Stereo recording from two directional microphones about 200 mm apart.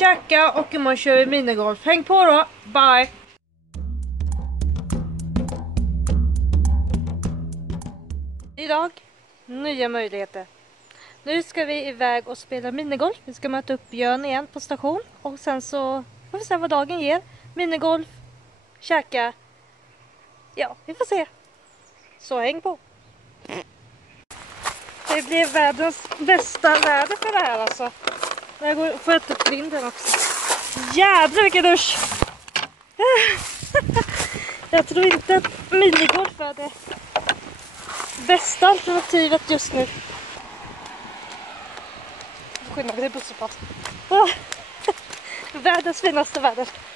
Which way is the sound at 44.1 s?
10° left (ahead or behind).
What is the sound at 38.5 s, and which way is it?
Speech, 10° left (ahead or behind).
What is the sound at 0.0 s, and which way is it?
Speech, 5° right (ahead or behind).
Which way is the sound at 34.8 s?
30° left (ahead or behind).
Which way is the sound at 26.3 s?
15° left (ahead or behind).